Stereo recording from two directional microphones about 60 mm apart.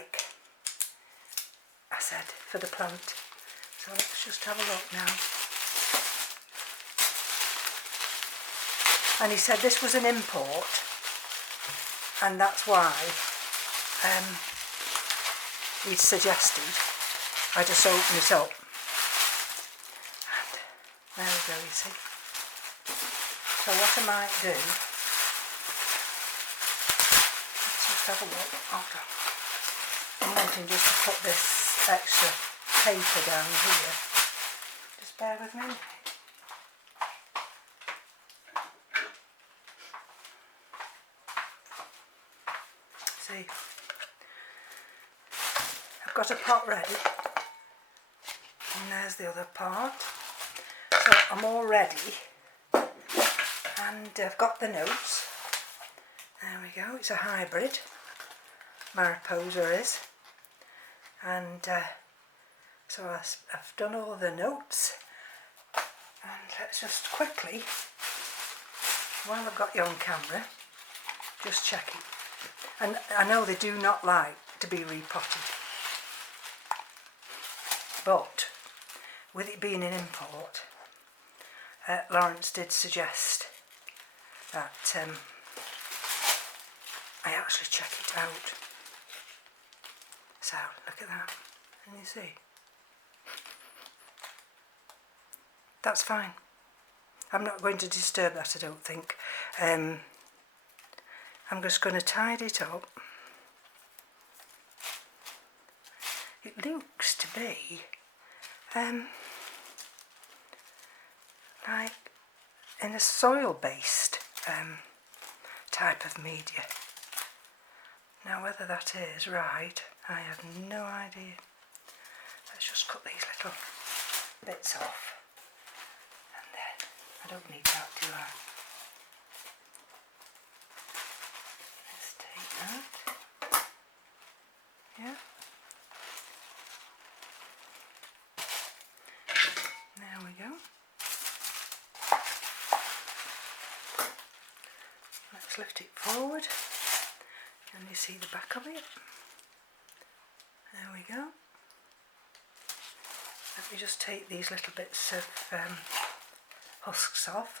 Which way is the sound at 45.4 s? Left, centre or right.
Centre.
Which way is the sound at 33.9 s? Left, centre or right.
Left.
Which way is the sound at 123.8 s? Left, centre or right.
Centre.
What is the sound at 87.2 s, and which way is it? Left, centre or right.
Speech, left.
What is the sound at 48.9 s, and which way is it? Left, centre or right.
Speech, left.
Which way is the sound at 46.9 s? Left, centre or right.
Centre.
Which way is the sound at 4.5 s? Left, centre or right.
Centre.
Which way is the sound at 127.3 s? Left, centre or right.
Left.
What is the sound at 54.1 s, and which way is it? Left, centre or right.
Speech, left.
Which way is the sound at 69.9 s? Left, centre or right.
Left.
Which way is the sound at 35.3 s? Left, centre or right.
Left.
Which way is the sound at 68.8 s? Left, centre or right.
Left.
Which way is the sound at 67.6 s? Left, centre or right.
Centre.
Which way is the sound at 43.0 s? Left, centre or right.
Left.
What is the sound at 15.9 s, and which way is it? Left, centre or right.
Speech, left.